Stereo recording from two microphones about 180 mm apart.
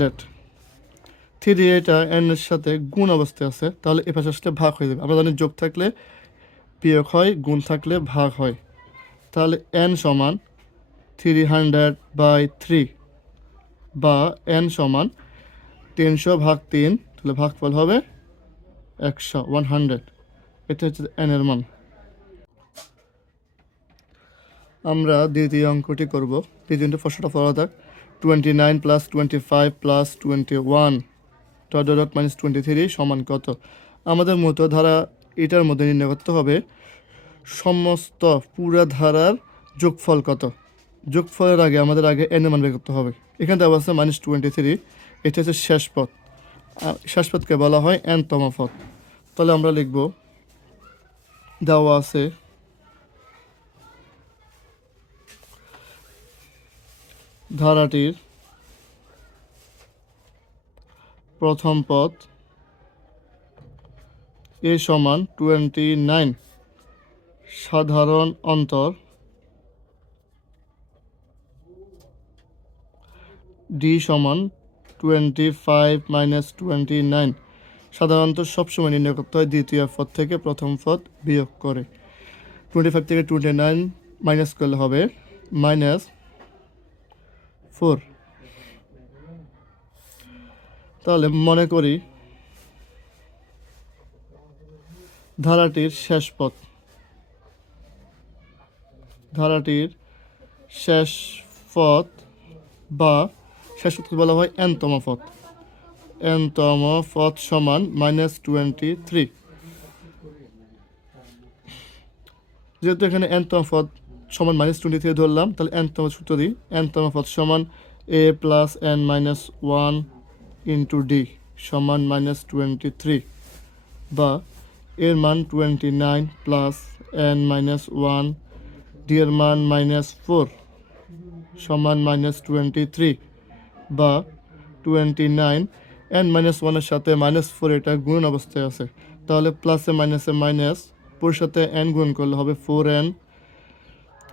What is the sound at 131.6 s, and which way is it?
A man's voice, 40° left (ahead or behind).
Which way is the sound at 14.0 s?
40° left (ahead or behind).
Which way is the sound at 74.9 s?
35° left (ahead or behind).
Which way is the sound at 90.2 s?
40° left (ahead or behind).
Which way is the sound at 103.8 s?
45° left (ahead or behind).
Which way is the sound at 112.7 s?
40° left (ahead or behind).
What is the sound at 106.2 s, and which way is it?
Speech, 45° left (ahead or behind).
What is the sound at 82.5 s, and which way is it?
Speech, 45° left (ahead or behind).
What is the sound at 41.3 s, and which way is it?
Speech, 45° left (ahead or behind).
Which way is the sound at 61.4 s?
40° left (ahead or behind).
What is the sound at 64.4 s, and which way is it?
Speech, 35° left (ahead or behind).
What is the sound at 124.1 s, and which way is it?
A man's voice, 35° left (ahead or behind).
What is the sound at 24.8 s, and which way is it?
Speech, 45° left (ahead or behind).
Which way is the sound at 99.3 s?
40° left (ahead or behind).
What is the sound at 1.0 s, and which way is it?
Speech, 40° left (ahead or behind).